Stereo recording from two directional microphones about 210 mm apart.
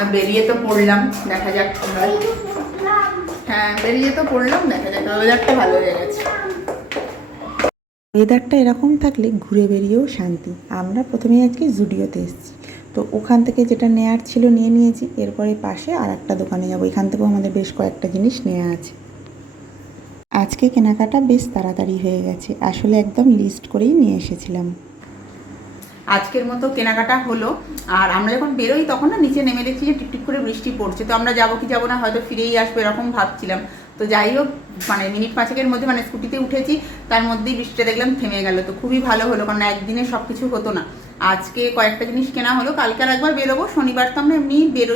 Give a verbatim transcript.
বেরিয়ে তো পড়লাম, দেখা যাক আমরা। হ্যাঁ বেরিয়ে তো পড়লাম, দেখা যাক। ওয়েদারটা ভালো হয়ে গেছে। ওয়েদারটা এরকম থাকলে ঘুরে বেরিয়েও শান্তি। আমরা প্রথমে আজকে জুডিওতে এসেছি, তো ওখান থেকে যেটা নেয়ার ছিল নিয়ে নিয়েছি। এরপরে পাশে আর একটা দোকানে যাবো, এখান থেকেও আমাদের বেশ কয়েকটা জিনিস নেওয়া আছে। আজকে কেনাকাটা বেশ তাড়াতাড়ি হয়ে গেছে, আসলে একদম লিস্ট করেই নিয়ে এসেছিলাম। আজকের মতো কেনাকাটা হলো। আর আমরা যখন বেরোই তখন না নিচে নেমে দেখছি যে টিপটিপ করে বৃষ্টি পড়ছে, তো আমরা যাবো কি যাবো না, হয়তো ফিরেই আসবো এরকম ভাবছিলাম। তো যাই হোক, মানে মিনিট পাঁচেকের মধ্যে মানে স্কুটিতে উঠেছি, তার মধ্যেই বৃষ্টিটা দেখলাম থেমে গেল। তো খুবই ভালো হলো, কারণ একদিনে সব কিছু হতো না। আজকে কয়েকটা জিনিস কেনা হলো, কালকে আর একবার বেরোবো। শনিবার তো আমরা এমনি বেরোই।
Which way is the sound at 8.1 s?
30° right (ahead or behind).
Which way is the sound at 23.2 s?
20° right (ahead or behind).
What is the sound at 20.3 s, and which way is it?
Speech, 35° right (ahead or behind).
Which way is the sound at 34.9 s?
10° left (ahead or behind).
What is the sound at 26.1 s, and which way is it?
A woman's voice, 15° left (ahead or behind).